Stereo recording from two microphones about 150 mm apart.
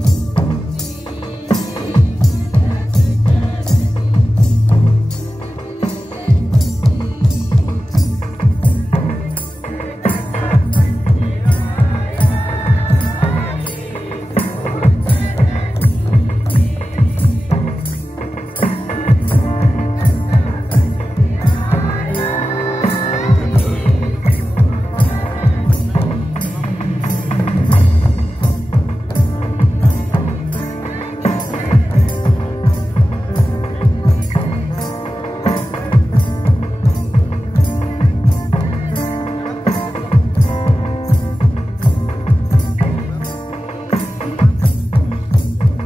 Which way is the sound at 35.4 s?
35° left (ahead or behind).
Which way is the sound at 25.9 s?
40° left (ahead or behind).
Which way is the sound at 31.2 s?
45° left (ahead or behind).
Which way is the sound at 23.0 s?
50° left (ahead or behind).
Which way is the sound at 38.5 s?
35° left (ahead or behind).